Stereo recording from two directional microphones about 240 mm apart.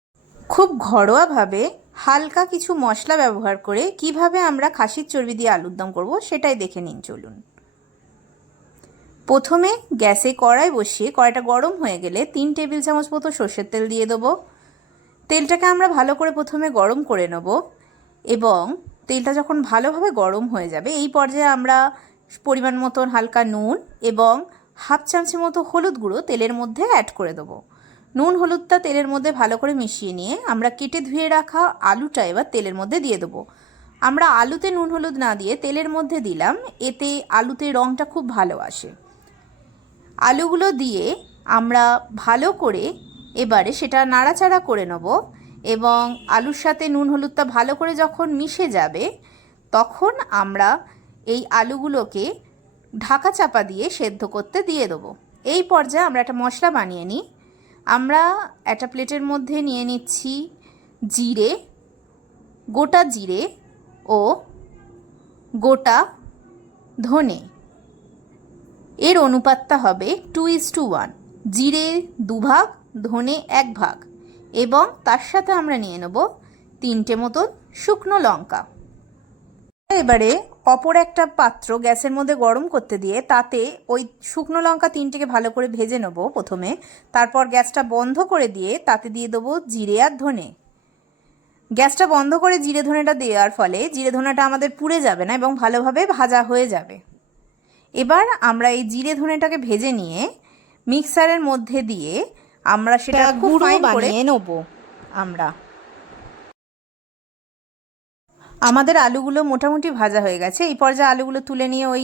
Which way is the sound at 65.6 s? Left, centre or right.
Centre.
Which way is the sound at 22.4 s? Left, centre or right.
Centre.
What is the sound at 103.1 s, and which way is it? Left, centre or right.
Speech, right.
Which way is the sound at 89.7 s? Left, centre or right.
Centre.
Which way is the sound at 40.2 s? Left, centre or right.
Centre.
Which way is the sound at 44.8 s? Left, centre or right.
Centre.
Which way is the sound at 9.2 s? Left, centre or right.
Centre.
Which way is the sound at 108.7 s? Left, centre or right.
Centre.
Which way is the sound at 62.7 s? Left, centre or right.
Centre.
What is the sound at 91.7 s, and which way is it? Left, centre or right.
A woman's voice, centre.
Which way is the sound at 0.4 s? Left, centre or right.
Centre.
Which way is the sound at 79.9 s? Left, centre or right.
Centre.